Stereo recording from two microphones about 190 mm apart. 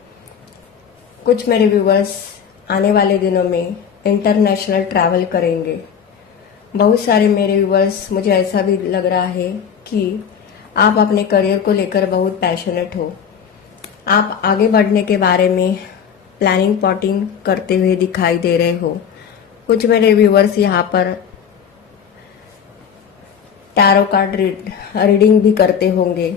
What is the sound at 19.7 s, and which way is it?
Speech, 60° left (ahead or behind).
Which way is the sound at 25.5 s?
55° left (ahead or behind).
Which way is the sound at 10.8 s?
55° left (ahead or behind).